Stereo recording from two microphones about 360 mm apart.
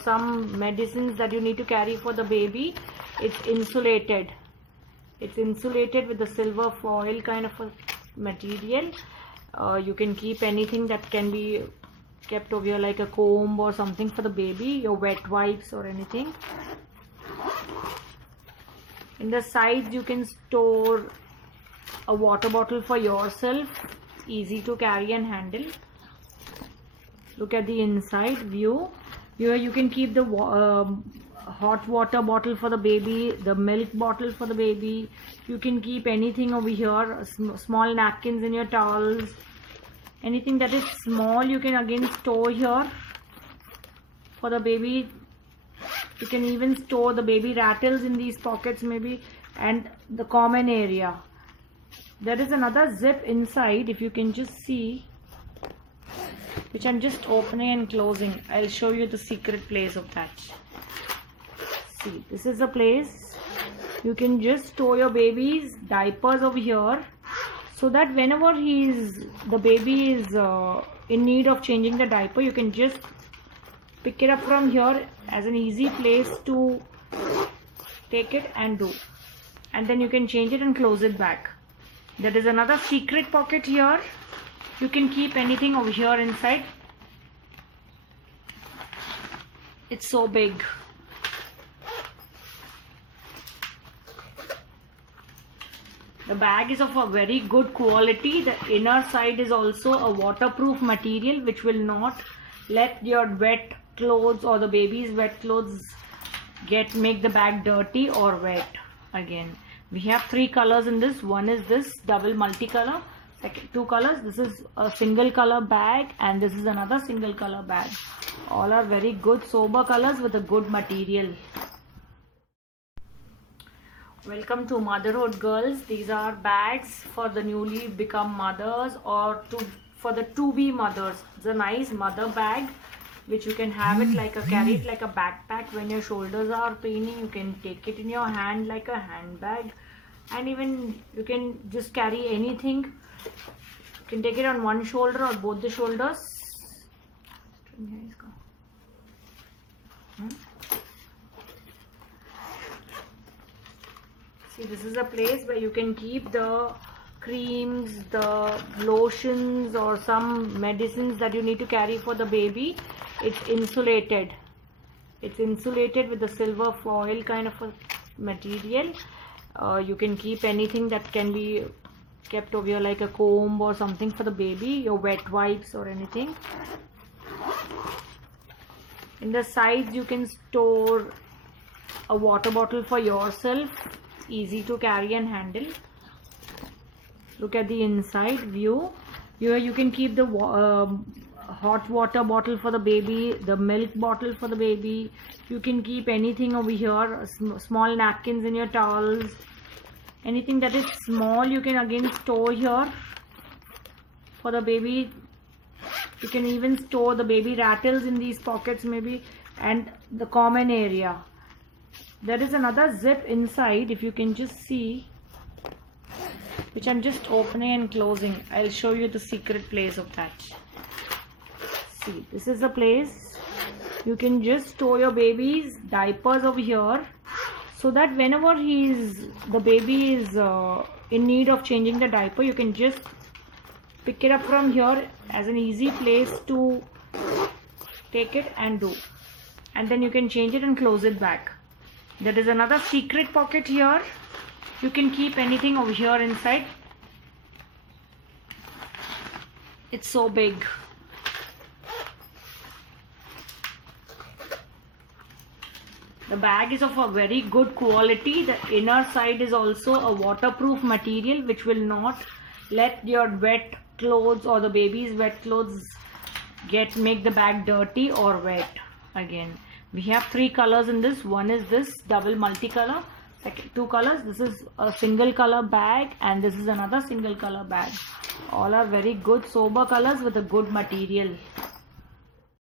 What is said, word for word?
some medicines that you need to carry for the baby. It's insulated. It's insulated with the silver foil kind of a material. Uh, you can keep anything that can be kept over here, like a comb or something for the baby, your wet wipes or anything. In the sides you can store a water bottle for yourself, easy to carry and handle. Look at the inside view. Here you can keep the uh, hot water bottle for the baby, the milk bottle for the baby. You can keep anything over here, sm small napkins in your towels. Anything that is small you can again store here for the baby. You can even store the baby rattles in these pockets maybe, and the common area. There is another zip inside, if you can just see, which I'm just opening and closing. I'll show you the secret place of that. See, this is a place you can just store your baby's diapers over here, so that whenever he's the baby is uh, in need of changing the diaper, you can just pick it up from here as an easy place to take it and do, and then you can change it and close it back. There is another secret pocket here. You can keep anything over here inside. It's so big. The bag is of a very good quality. The inner side is also a waterproof material which will not let your wet clothes or the baby's wet clothes get make the bag dirty or wet. Again, we have three colors in this. One is this double multicolor. Second, two colors. This is a single color bag and this is another single color bag. All are very good sober colors with a good material. Welcome to Motherhood Girls. These are bags for the newly become mothers or to for the to be mothers. It's a nice mother bag which you can have it like a carry it like a backpack. When your shoulders are paining, you can take it in your hand like a handbag, and even you can just carry anything. You can take it on one shoulder or both the shoulders. See, this is a place where you can keep the creams, the lotions or some medicines that you need to carry for the baby. It's insulated. It's insulated with the silver foil kind of a material. Uh, you can keep anything that can be kept over here, like a comb or something for the baby, your wet wipes or anything. In the sides you can store a water bottle for yourself, easy to carry and handle. Look at the inside view. Here you can keep the uh, hot water bottle for the baby, the milk bottle for the baby. You can keep anything over here, sm small napkins in your towels. Anything that is small you can again store here for the baby. You can even store the baby rattles in these pockets maybe, and the common area. There is another zip inside, if you can just see, which I'm just opening and closing. I'll show you the secret place of that. See, this is a place you can just store your baby's diapers over here, so that whenever he's the baby is uh, in need of changing the diaper, you can just pick it up from here as an easy place to take it and do, and then you can change it and close it back. There is another secret pocket here. You can keep anything over here inside. It's so big. The bag is of a very good quality. The inner side is also a waterproof material which will not let your wet clothes or the baby's wet clothes get make the bag dirty or wet. Again, we have three colors in this. One is this double multicolor. Second, two colors. This is a single color bag and this is another single color bag. All are very good sober colors with a good material.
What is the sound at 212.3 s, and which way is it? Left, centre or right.
A woman's voice, centre.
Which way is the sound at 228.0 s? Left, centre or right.
Centre.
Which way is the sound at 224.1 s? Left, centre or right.
Centre.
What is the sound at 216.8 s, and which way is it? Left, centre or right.
A woman's voice, centre.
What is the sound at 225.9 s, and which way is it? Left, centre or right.
A woman's voice, centre.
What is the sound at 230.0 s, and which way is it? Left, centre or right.
A woman's voice, centre.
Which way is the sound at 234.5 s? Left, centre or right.
Right.